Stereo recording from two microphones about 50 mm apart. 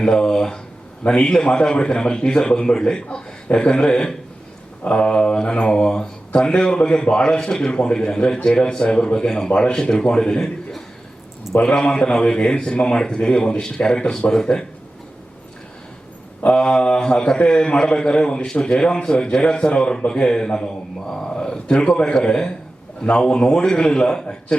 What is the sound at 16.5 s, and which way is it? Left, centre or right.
A man's voice, centre.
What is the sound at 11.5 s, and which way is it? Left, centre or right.
A man's voice, centre.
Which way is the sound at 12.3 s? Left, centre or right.
Centre.